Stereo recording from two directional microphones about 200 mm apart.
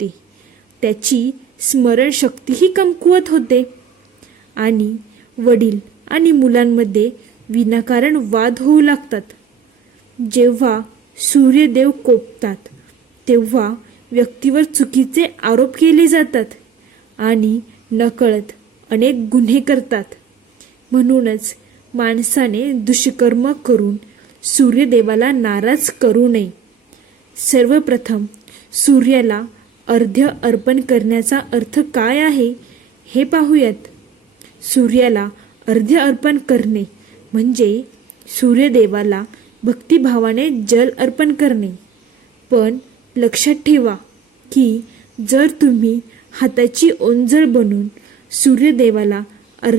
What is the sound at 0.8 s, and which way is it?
A woman's voice, 45° right (ahead or behind).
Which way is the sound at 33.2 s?
45° right (ahead or behind).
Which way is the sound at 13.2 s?
45° right (ahead or behind).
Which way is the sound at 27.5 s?
45° right (ahead or behind).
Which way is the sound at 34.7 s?
45° right (ahead or behind).